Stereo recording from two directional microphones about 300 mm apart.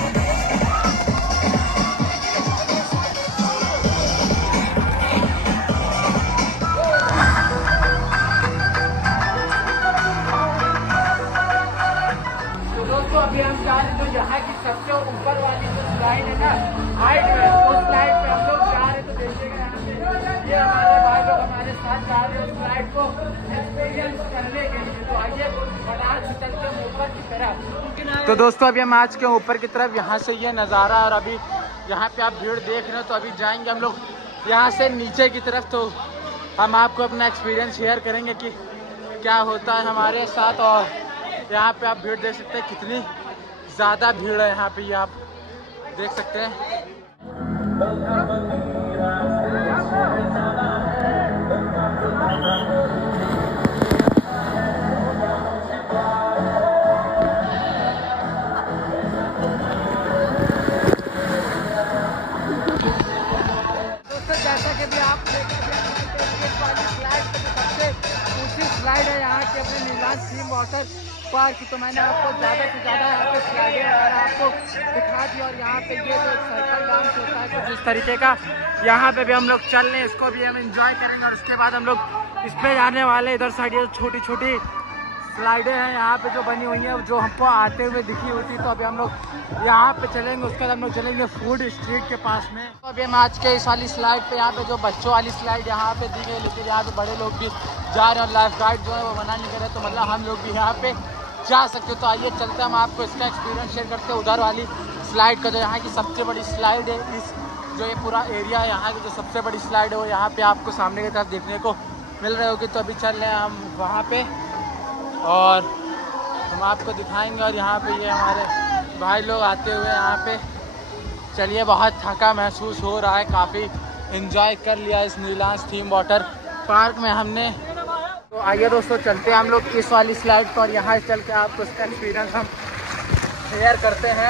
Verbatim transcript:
अभी हम जा रहे जो यहाँ की सबसे ऊपर वाली जो स्लाइड है ना हाइट में, उस स्लाइड पे हम लोग जा रहे तो देखिएगा यहाँ पे ये हमारे भाई लोग हमारे साथ जा रहे हैं उस स्लाइड को एक्सपीरियंस करने के लिए। तो आइए बनारस चलते हैं ऊपर की तरफ। तो दोस्तों अभी हम आज के ऊपर की तरफ, यहाँ से ये नज़ारा और अभी यहाँ पे आप भीड़ देख रहे हो। तो अभी जाएंगे हम लोग यहाँ से नीचे की तरफ, तो हम आपको अपना एक्सपीरियंस शेयर करेंगे कि क्या होता है हमारे साथ। और यहाँ पे आप भीड़ देख सकते हैं, कितनी ज़्यादा भीड़ है यहाँ पे, ये आप देख सकते हैं। दोस्तों जैसा कि भी आप सबसे ऊंची स्लाइड है यहाँ की अपने नीलांज थीम वाटर पार्क की, तो मैंने आपको ज़्यादा से ज़्यादा यहाँ पे स्लाइडें और आपको दिखा दी। और यहाँ पे ये जो सर्कल डांस होता है कुछ इस तरीके का, यहाँ पे भी हम लोग चल रहे हैं, इसको भी हम एंजॉय करेंगे। और उसके बाद हम लोग इस पे जाने वाले। इधर साइड ये छोटी छोटी स्लाइडें हैं यहाँ पे जो बनी हुई हैं, जो हमको आते हुए दिखी होती, तो अभी हम लोग यहाँ पे चलेंगे। उसके बाद हम लोग चलेंगे फूड स्ट्रीट के पास में। तो अभी हम आज के इस वाली स्लाइड पे, यहाँ पे जो बच्चों वाली स्लाइड यहाँ पे दी गई, लेकिन यहाँ पे बड़े लोग भी जा रहे हैं और लाइफ गार्ड जो है वो मना नहीं कर रहे, तो मतलब हम लोग भी यहाँ पे जा सकते हो। तो आइए चलते हैं, हम आपको इसका एक्सपीरियंस शेयर करते हैं उधर वाली स्लाइड का, जो यहाँ की सबसे बड़ी स्लाइड है। इस जो ये पूरा एरिया है यहाँ की जो सबसे बड़ी स्लाइड है वो यहाँ पे आपको सामने की तरफ देखने को मिल रहे होगी। तो अभी चल रहे हैं हम वहाँ पे और हम आपको दिखाएंगे। और यहाँ पे ये हमारे भाई लोग आते हुए यहाँ पे, चलिए बहुत थका महसूस हो रहा है, काफ़ी एंजॉय कर लिया इस नीलांज थीम वाटर पार्क में हमने। तो आइए दोस्तों चलते हैं हम लोग इस वाली स्लाइड पर, यहाँ चल के आपको इसका एक्सपीरियंस हम शेयर करते हैं।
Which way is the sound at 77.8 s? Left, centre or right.
Centre.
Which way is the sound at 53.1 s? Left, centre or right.
Centre.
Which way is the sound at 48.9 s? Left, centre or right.
Centre.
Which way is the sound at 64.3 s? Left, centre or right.
Left.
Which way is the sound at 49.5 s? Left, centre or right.
Centre.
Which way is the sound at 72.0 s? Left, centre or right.
Left.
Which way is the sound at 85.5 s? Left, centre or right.
Centre.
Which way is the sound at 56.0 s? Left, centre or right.
Centre.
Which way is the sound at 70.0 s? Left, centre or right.
Centre.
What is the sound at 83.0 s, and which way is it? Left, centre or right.
Speech, centre.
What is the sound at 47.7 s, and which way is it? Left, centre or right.
Speech, centre.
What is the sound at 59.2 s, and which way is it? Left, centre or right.
Music, centre.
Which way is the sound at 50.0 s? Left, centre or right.
Centre.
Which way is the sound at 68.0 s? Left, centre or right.
Left.